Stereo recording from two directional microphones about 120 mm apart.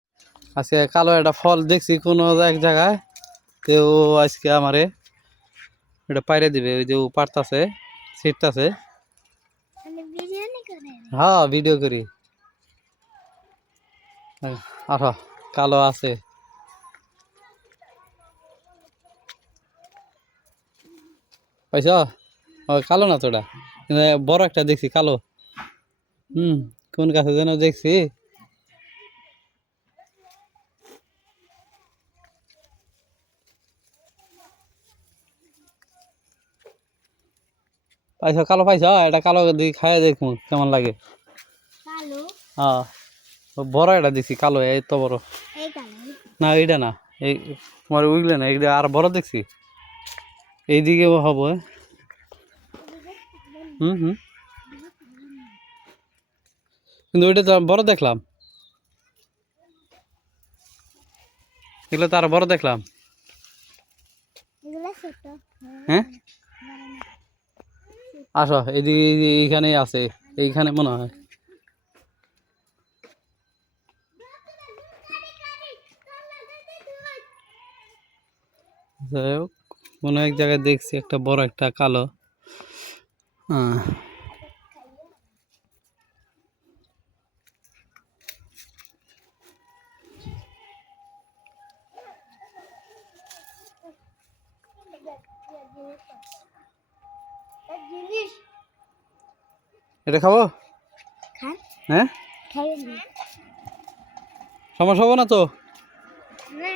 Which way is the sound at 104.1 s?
55° right (ahead or behind).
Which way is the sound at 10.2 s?
20° right (ahead or behind).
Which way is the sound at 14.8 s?
30° right (ahead or behind).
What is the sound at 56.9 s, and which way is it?
A man's voice, 55° right (ahead or behind).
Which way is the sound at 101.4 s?
25° right (ahead or behind).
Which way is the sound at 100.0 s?
35° right (ahead or behind).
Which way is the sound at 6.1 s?
15° right (ahead or behind).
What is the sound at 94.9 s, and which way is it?
Children playing, centre (ahead or behind).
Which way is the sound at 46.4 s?
90° right.